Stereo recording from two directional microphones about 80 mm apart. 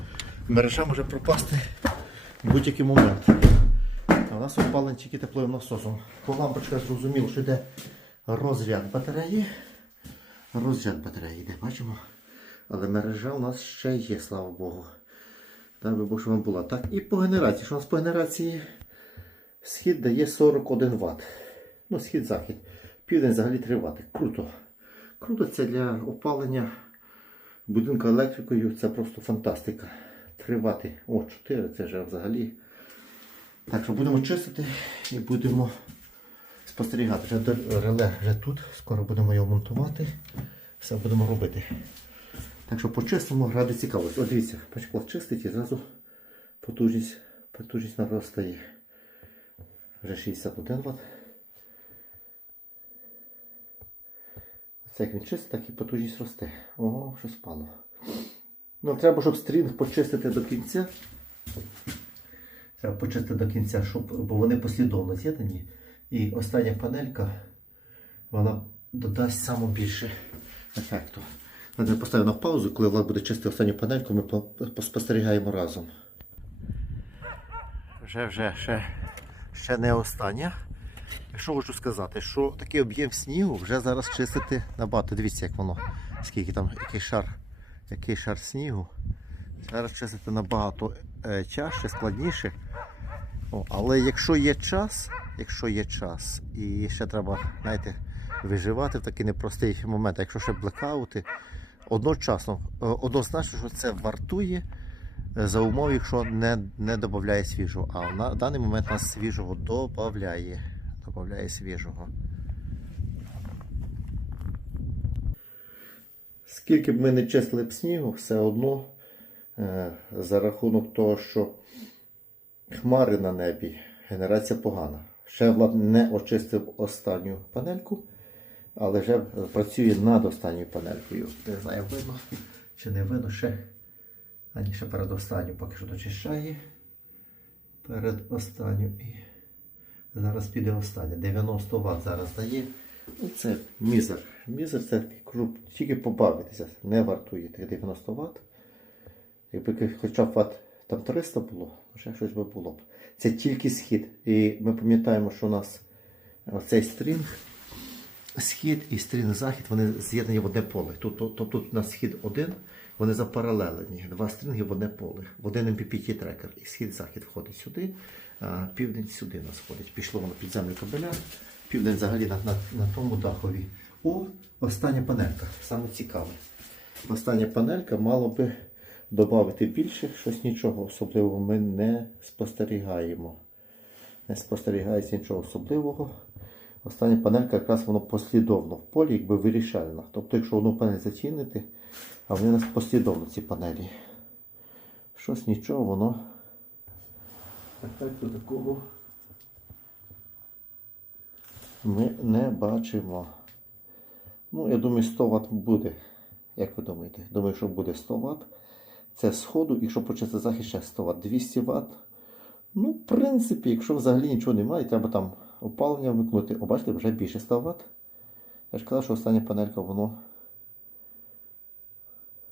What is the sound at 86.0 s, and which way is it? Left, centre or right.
Speech, right.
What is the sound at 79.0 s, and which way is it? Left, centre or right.
Speech, right.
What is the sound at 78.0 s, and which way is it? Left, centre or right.
Speech, right.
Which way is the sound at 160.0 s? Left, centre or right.
Right.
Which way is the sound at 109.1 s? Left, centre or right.
Right.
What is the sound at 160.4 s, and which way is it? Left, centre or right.
Speech, centre.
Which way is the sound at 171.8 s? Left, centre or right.
Right.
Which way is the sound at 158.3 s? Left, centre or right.
Right.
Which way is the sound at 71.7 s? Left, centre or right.
Right.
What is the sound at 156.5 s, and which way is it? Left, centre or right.
Speech, right.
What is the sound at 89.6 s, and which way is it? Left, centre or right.
Speech, right.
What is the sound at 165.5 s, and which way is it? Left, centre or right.
Speech, right.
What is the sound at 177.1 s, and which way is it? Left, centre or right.
Speech, right.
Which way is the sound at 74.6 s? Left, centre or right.
Centre.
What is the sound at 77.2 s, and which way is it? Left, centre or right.
Bow-wow, right.